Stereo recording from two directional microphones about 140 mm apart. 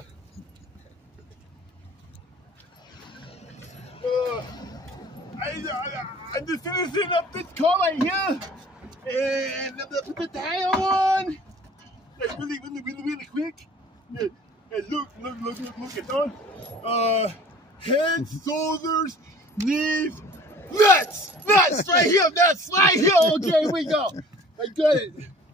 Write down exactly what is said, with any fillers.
Uh, I, I, I'm just finishing up this car right here, and I'm gonna put the tire on, like really, really, really, really quick. Yeah, and look, look, look, look, look, it's on. Uh, head, shoulders, knees, nuts, nuts, right here, nuts, right here. Okay, we go. I got it.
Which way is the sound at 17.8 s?
35° left (ahead or behind).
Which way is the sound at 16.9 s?
50° left (ahead or behind).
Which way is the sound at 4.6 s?
30° left (ahead or behind).